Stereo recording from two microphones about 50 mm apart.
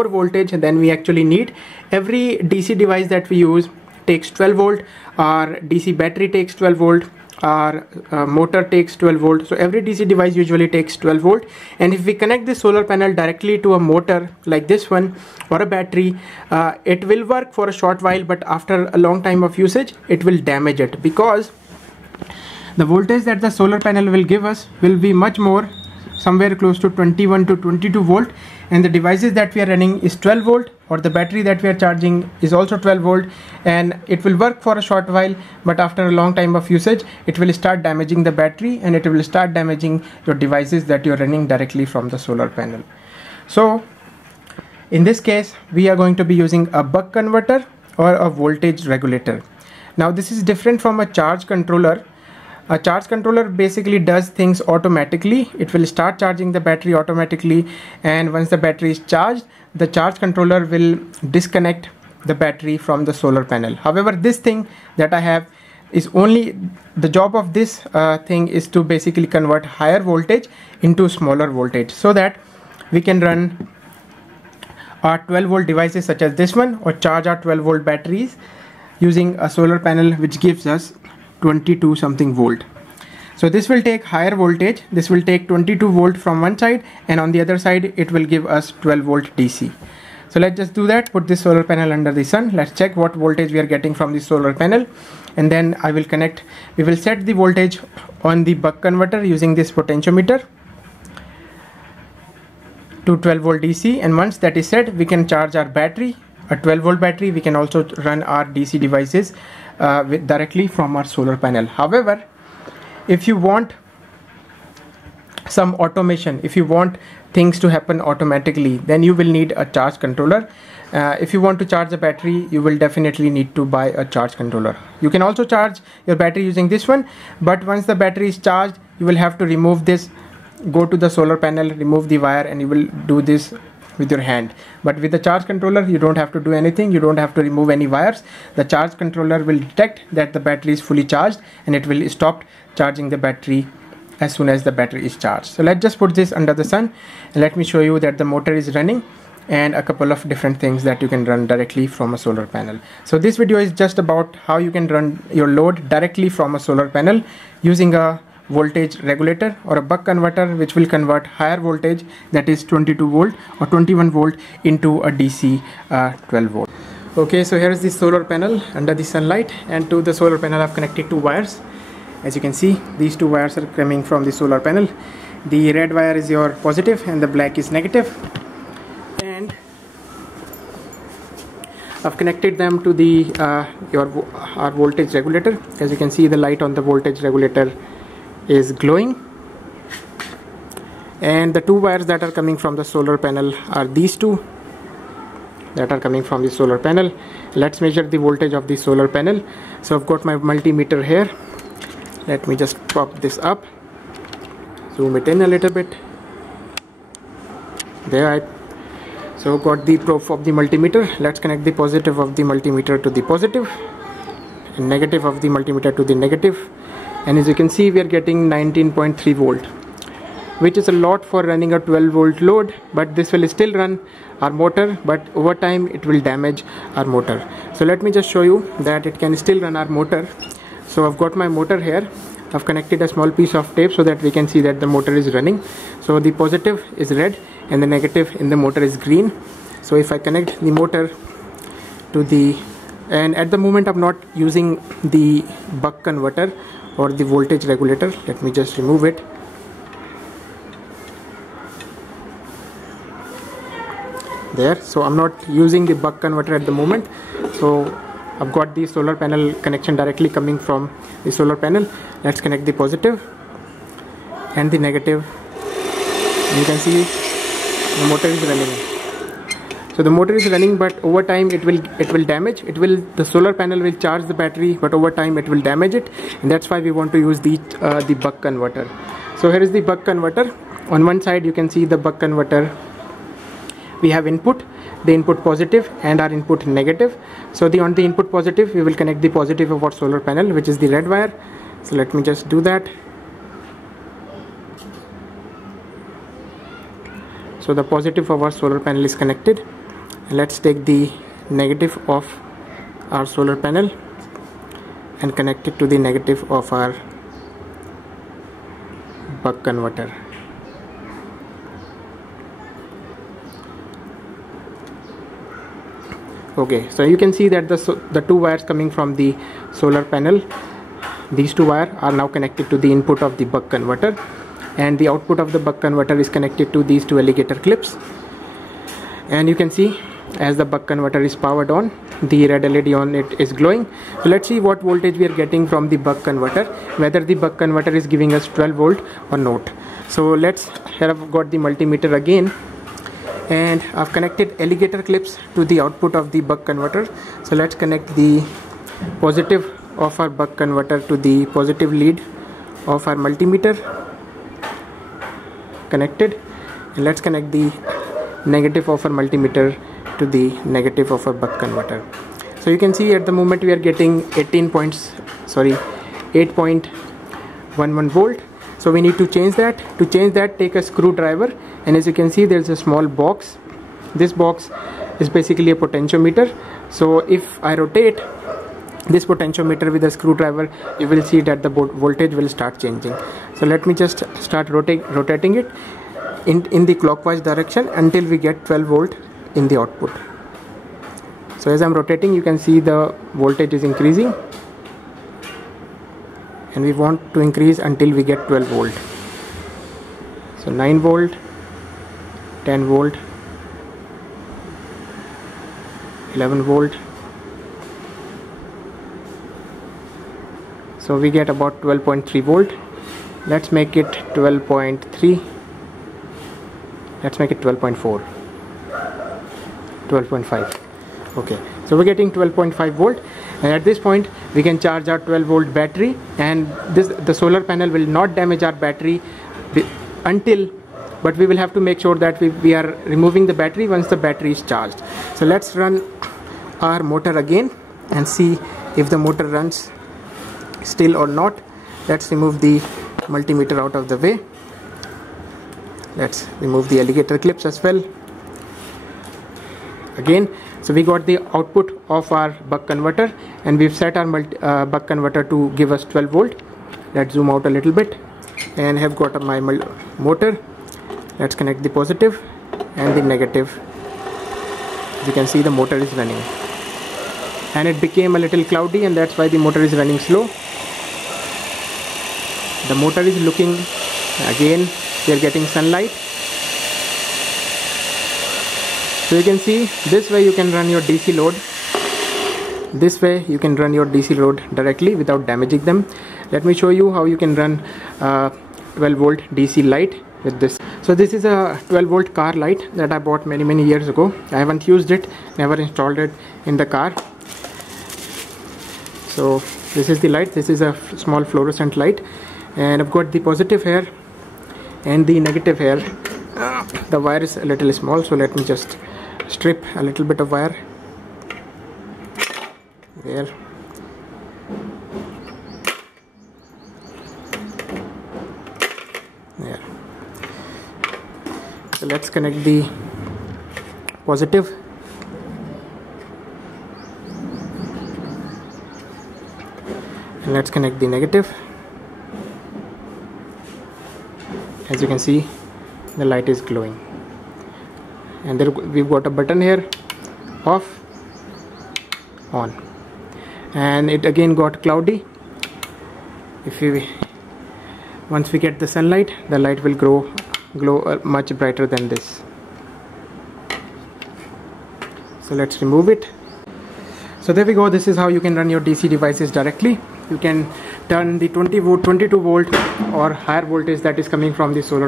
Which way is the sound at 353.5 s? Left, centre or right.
Right.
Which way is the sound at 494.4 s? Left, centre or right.
Right.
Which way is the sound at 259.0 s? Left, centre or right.
Right.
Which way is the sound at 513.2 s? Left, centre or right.
Right.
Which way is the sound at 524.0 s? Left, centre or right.
Right.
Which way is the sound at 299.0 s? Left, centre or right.
Right.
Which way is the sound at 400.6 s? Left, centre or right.
Right.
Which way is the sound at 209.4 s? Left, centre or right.
Right.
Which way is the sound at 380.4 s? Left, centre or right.
Right.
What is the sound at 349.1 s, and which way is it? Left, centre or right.
Speech, right.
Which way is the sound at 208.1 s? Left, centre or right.
Right.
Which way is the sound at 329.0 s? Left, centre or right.
Right.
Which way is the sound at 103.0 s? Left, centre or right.
Centre.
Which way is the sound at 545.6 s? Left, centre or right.
Centre.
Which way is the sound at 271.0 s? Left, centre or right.
Right.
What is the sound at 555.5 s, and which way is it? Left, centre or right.
Speech, right.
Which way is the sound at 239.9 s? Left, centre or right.
Right.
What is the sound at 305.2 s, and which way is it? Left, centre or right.
Speech, right.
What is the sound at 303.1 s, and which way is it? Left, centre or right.
Speech, right.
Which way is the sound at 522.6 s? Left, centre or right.
Right.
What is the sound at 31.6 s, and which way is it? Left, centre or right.
Speech, centre.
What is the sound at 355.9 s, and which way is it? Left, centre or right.
Speech, right.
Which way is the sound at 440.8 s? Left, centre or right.
Right.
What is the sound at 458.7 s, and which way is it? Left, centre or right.
Speech, right.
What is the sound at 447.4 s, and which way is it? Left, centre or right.
Speech, right.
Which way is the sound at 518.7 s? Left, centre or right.
Centre.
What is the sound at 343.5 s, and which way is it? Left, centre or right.
Speech, right.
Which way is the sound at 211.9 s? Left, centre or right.
Right.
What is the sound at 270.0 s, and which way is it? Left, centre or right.
Speech, right.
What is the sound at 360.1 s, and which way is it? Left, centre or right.
Speech, right.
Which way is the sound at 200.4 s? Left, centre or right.
Right.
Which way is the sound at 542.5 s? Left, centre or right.
Right.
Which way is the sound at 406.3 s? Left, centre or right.
Right.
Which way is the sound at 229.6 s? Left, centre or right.
Right.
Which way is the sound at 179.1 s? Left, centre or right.
Right.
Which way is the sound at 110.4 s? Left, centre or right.
Right.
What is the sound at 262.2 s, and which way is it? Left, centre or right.
Speech, right.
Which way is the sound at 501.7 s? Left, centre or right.
Right.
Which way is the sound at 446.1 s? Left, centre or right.
Right.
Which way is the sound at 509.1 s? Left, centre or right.
Right.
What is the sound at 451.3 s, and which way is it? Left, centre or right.
Speech, right.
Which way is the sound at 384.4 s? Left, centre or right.
Right.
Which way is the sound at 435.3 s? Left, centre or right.
Right.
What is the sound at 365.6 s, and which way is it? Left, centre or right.
Speech, centre.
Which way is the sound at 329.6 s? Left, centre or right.
Right.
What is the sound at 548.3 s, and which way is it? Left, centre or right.
Speech, right.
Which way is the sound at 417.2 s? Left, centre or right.
Right.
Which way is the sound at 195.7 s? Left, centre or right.
Centre.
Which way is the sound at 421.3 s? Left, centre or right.
Right.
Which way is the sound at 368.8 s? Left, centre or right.
Right.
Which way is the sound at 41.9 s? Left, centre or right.
Centre.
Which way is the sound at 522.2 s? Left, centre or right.
Right.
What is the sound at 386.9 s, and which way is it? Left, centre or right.
Speech, right.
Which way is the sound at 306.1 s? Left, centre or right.
Right.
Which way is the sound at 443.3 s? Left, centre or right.
Right.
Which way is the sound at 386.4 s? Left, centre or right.
Right.